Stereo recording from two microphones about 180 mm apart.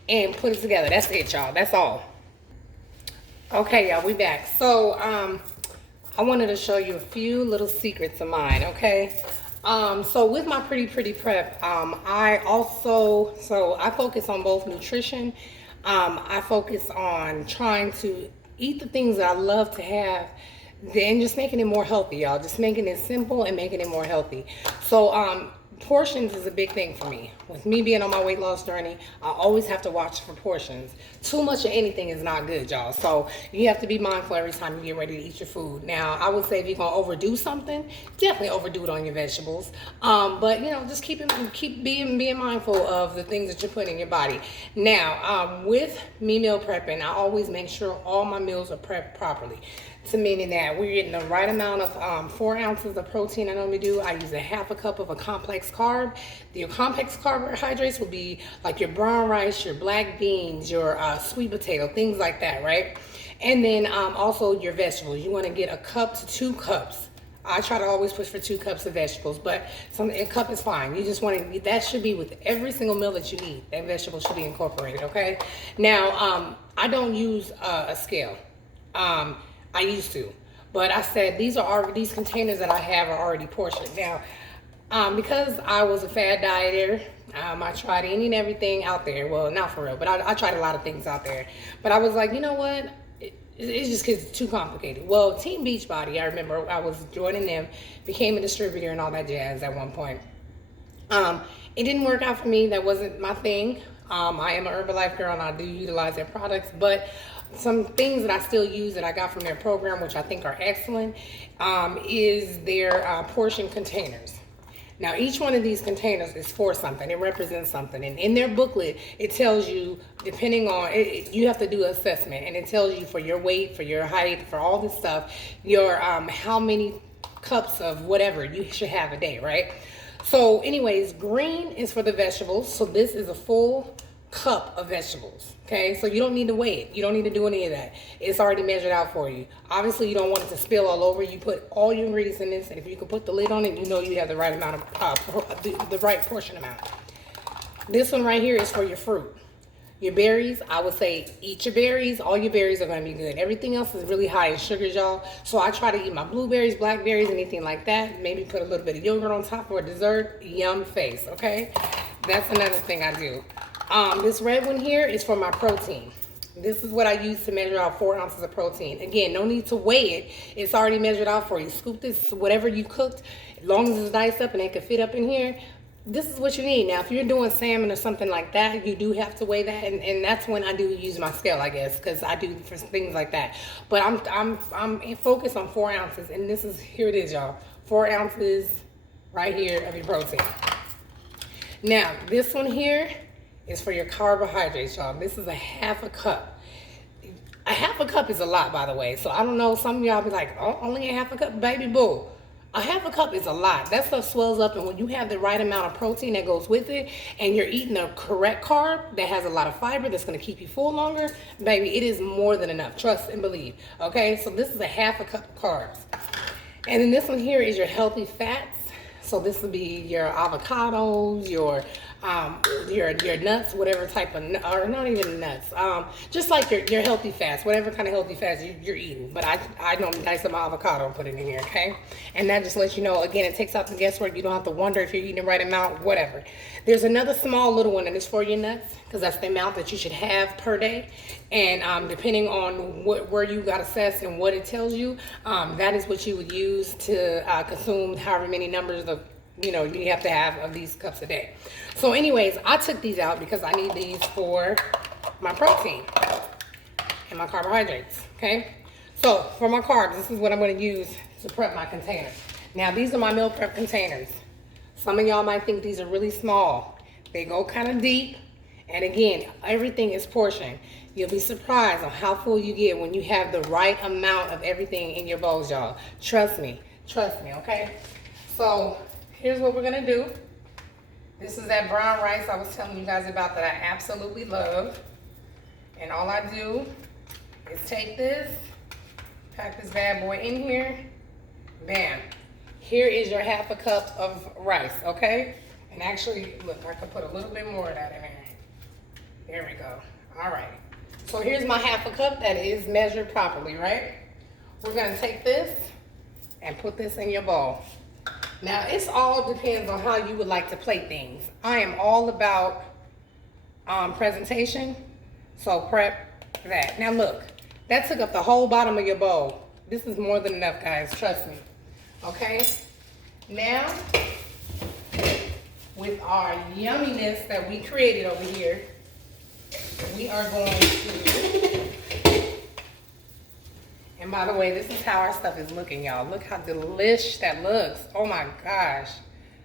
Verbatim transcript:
and put it together. That's it, y'all. That's all. Okay, y'all, we back. So, um, I wanted to show you a few little secrets of mine, okay? Um, so with my Pretty Pretty Prep, um, I also, so I focus on both nutrition. Um, I focus on trying to eat the things that I love to have, then just making it more healthy, y'all. Just making it simple and making it more healthy. So, um, portions is a big thing for me. With me being on my weight loss journey, I always have to watch for portions. Too much of anything is not good, y'all. So you have to be mindful every time you get ready to eat your food. Now, I would say if you're gonna overdo something, definitely overdo it on your vegetables. Um, but you know, just keep it, keep being being mindful of the things that you're putting in your body. Now, um, with me meal prepping, I always make sure all my meals are prepped properly. To meaning that we're getting the right amount of um, four ounces of protein. I normally do. I use a half a cup of a complex carb. Your complex carbohydrates will be like your brown rice, your black beans, your uh, sweet potato, things like that, right? And then um, also your vegetables. You want to get a cup to two cups. I try to always push for two cups of vegetables, but some, a cup is fine. You just want to, that should be with every single meal that you eat. That vegetable should be incorporated, okay? Now, um, I don't use uh, a scale. Um, I used to, but I said these are already, these containers that I have are already portioned. Now, um, because I was a fad dieter, um, I tried any and everything out there. Well, not for real, but I, I tried a lot of things out there. But I was like, you know what? It, it's just because it's too complicated. Well, Team Beachbody, I remember I was joining them, became a distributor and all that jazz at one point. Um, it didn't work out for me. That wasn't my thing. Um, I am an Herbalife girl and I do utilize their products, but some things that I still use that I got from their program, which I think are excellent, um, is their uh, portion containers. Now, each one of these containers is for something. It represents something. And in their booklet, it tells you, depending on, it, you have to do an assessment. And it tells you for your weight, for your height, for all this stuff, your um, how many cups of whatever you should have a day, right? So anyways, green is for the vegetables. So this is a full cup of vegetables, okay? So you don't need to weigh it. You don't need to do any of that. It's already measured out for you. Obviously, you don't want it to spill all over. You put all your ingredients in this, and if you can put the lid on it, you know you have the right amount of, uh, the, the right portion amount. This one right here is for your fruit. Your berries, I would say eat your berries. All your berries are going to be good. Everything else is really high in sugars, y'all. So I try to eat my blueberries, blackberries, anything like that. Maybe put a little bit of yogurt on top for a dessert. Yum face, okay? That's another thing I do. Um, this red one here is for my protein. This is what I use to measure out four ounces of protein. Again, no need to weigh it. It's already measured out for you. Scoop this, whatever you cooked, as long as it's diced up and it can fit up in here. This is what you need. Now, if you're doing salmon or something like that, you do have to weigh that, and, and that's when I do use my scale, I guess, because I do for things like that. But I'm I'm I'm focused on four ounces, and this is, here it is, y'all. Four ounces right here of your protein. Now, this one here is for your carbohydrates, y'all. This is a half a cup. A half a cup is a lot, by the way. So I don't know, some of y'all be like, oh, only a half a cup? Baby boo. A half a cup is a lot. That stuff swells up, and when you have the right amount of protein that goes with it, and you're eating the correct carb that has a lot of fiber that's going to keep you full longer, baby, it is more than enough. Trust and believe. Okay, so this is a half a cup of carbs. And then this one here is your healthy fats. So this would be your avocados, your um, your your nuts, whatever type of, or not even nuts, um, just like your, your healthy fats, whatever kind of healthy fats you, you're eating. But I I normally dice up my avocado and put it in here, okay? And that just lets you know, again, it takes out the guesswork. You don't have to wonder if you're eating the right amount, whatever. There's another small little one, and it's for your nuts, because that's the amount that you should have per day. And um, depending on what where you got assessed and what it tells you, um, that is what you would use to uh, consume however many numbers of, you know, you have to have of these cups a day. So anyways, I took these out because I need these for my protein and my carbohydrates, okay? So for my carbs, this is what I'm going to use to prep my container. Now, these are my meal prep containers. Some of y'all might think these are really small. They go kind of deep. And again, everything is portioned. You'll be surprised on how full you get when you have the right amount of everything in your bowls, y'all. Trust me. Trust me, okay? So here's what we're gonna do. This is that brown rice I was telling you guys about that I absolutely love. And all I do is take this, pack this bad boy in here, bam. Here is your half a cup of rice, okay? And actually, look, I could put a little bit more of that in there. There we go. All right. So here's my half a cup that is measured properly, right? We're gonna take this and put this in your bowl. Now, it's all depends on how you would like to plate things. I am all about um, presentation, so prep that. Now look, that took up the whole bottom of your bowl. This is more than enough, guys, trust me. Okay? Now, with our yumminess that we created over here, we are going to, and by the way, this is how our stuff is looking, y'all. Look how delish that looks. Oh my gosh.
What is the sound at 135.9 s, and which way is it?
A woman's voice, centre (ahead or behind).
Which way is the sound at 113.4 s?
Centre (ahead or behind).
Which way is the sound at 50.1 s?
5° right (ahead or behind).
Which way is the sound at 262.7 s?
Centre (ahead or behind).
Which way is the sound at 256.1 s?
45° right (ahead or behind).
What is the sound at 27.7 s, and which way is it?
A woman's voice, centre (ahead or behind).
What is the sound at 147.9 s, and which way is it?
A woman's voice, centre (ahead or behind).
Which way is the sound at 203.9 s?
Centre (ahead or behind).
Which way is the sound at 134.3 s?
Centre (ahead or behind).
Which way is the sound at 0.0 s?
Centre (ahead or behind).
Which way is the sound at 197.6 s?
Centre (ahead or behind).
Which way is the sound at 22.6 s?
Centre (ahead or behind).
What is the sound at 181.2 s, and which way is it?
A woman's voice, centre (ahead or behind).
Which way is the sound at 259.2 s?
Centre (ahead or behind).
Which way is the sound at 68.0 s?
Centre (ahead or behind).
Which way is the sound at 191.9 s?
5° right (ahead or behind).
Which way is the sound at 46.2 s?
Centre (ahead or behind).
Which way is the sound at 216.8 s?
Centre (ahead or behind).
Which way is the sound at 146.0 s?
Centre (ahead or behind).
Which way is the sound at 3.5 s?
Centre (ahead or behind).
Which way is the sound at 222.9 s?
Centre (ahead or behind).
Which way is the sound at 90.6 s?
Centre (ahead or behind).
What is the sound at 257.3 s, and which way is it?
A woman's voice, centre (ahead or behind).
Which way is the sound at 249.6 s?
Centre (ahead or behind).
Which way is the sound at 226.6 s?
Centre (ahead or behind).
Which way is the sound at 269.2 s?
Centre (ahead or behind).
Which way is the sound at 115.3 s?
Centre (ahead or behind).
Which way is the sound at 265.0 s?
Centre (ahead or behind).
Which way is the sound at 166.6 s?
Centre (ahead or behind).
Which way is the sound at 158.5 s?
Centre (ahead or behind).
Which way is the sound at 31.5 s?
Centre (ahead or behind).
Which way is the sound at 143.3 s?
Centre (ahead or behind).